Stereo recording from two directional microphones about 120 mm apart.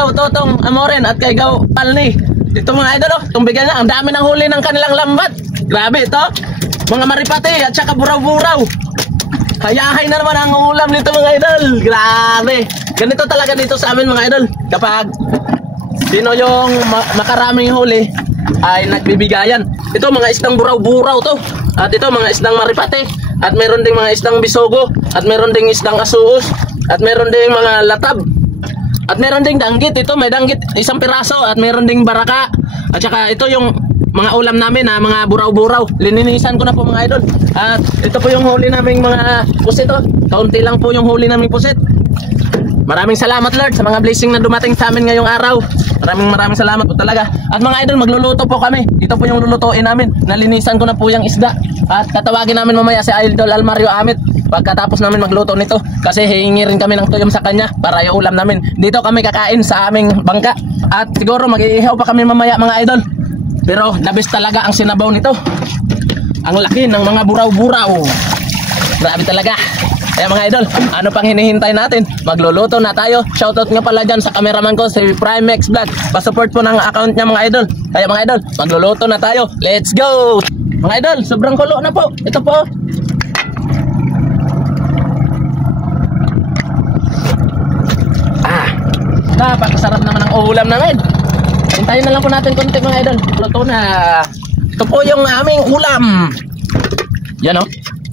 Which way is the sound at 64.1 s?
50° left (ahead or behind).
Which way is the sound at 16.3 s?
25° left (ahead or behind).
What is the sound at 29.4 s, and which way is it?
A man's voice, 35° left (ahead or behind).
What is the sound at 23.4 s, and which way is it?
A man's voice, 5° left (ahead or behind).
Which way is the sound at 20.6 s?
45° left (ahead or behind).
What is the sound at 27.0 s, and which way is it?
Speech, 15° left (ahead or behind).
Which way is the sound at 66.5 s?
40° left (ahead or behind).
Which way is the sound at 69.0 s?
50° left (ahead or behind).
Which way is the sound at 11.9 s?
Centre (ahead or behind).